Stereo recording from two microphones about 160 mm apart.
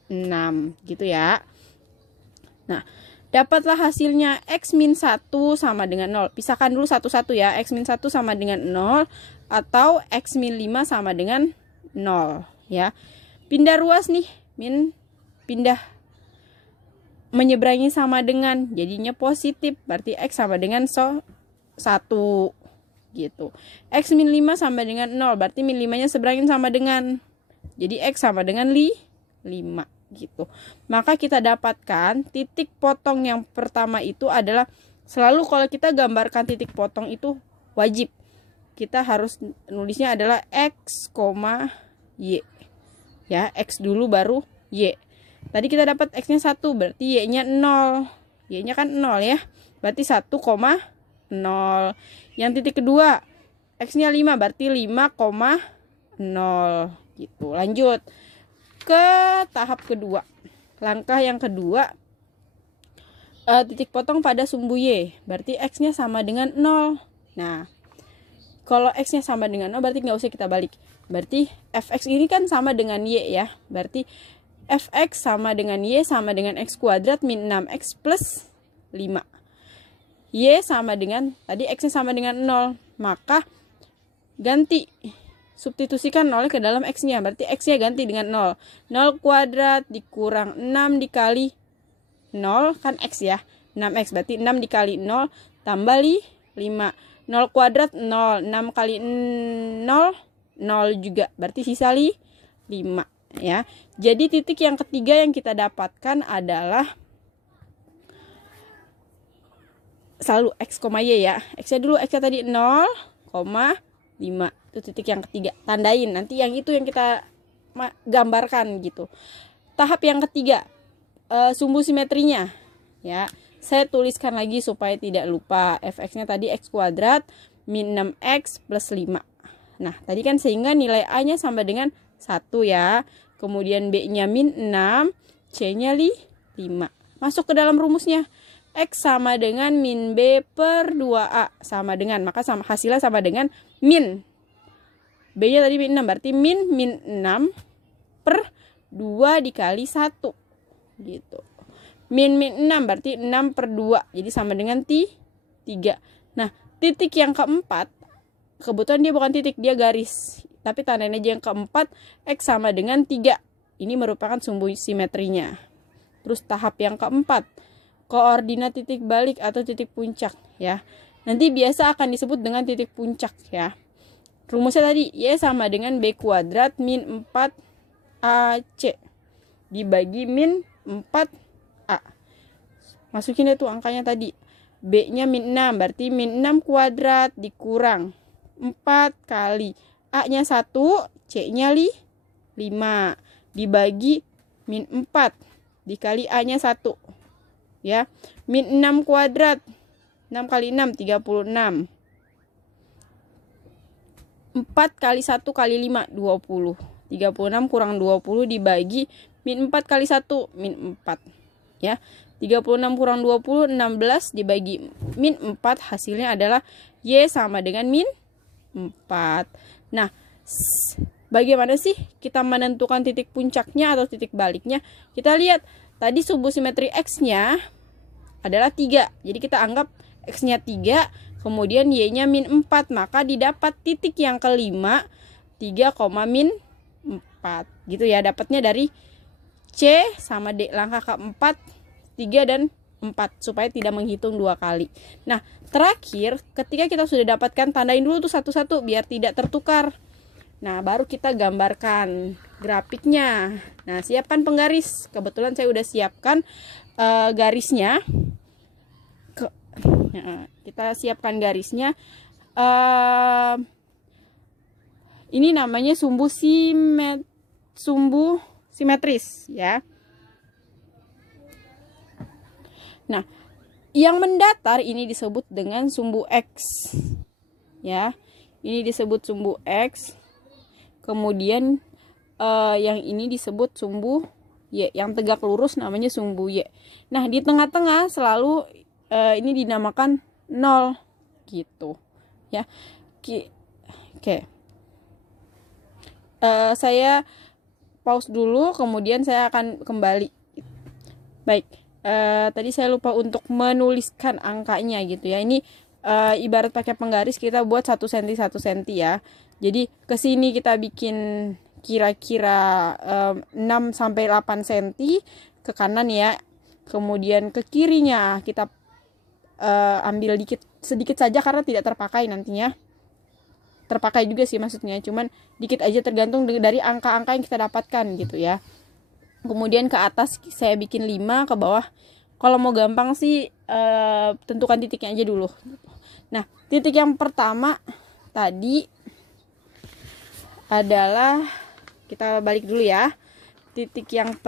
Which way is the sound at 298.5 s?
30° left (ahead or behind).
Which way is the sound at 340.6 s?
35° left (ahead or behind).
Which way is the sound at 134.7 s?
45° left (ahead or behind).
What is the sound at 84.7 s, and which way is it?
A woman's voice, 40° left (ahead or behind).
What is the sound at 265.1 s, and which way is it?
A woman's voice, 35° left (ahead or behind).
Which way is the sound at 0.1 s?
40° left (ahead or behind).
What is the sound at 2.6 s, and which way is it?
A woman's voice, 50° left (ahead or behind).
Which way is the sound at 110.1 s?
45° left (ahead or behind).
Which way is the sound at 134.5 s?
30° left (ahead or behind).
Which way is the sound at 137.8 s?
35° left (ahead or behind).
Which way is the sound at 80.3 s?
45° left (ahead or behind).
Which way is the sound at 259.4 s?
65° left (ahead or behind).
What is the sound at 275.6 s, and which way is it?
Speech, 40° left (ahead or behind).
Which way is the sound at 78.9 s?
40° left (ahead or behind).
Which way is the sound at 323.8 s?
35° left (ahead or behind).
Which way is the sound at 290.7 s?
30° left (ahead or behind).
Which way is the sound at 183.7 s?
40° left (ahead or behind).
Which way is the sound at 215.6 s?
45° left (ahead or behind).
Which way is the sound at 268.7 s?
45° left (ahead or behind).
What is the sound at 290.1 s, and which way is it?
A woman's voice, 15° left (ahead or behind).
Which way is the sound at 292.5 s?
35° left (ahead or behind).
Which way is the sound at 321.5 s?
30° left (ahead or behind).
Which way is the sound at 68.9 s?
40° left (ahead or behind).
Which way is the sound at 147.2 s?
40° left (ahead or behind).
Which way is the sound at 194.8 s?
30° left (ahead or behind).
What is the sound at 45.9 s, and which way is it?
A woman's voice, 45° left (ahead or behind).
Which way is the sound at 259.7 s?
50° left (ahead or behind).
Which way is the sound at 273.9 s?
35° left (ahead or behind).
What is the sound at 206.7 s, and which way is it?
A woman's voice, 45° left (ahead or behind).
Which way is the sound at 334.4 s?
35° left (ahead or behind).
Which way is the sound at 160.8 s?
40° left (ahead or behind).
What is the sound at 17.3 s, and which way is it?
A woman's voice, 45° left (ahead or behind).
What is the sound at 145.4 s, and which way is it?
A woman's voice, 40° left (ahead or behind).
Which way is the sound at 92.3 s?
35° left (ahead or behind).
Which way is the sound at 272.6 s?
35° left (ahead or behind).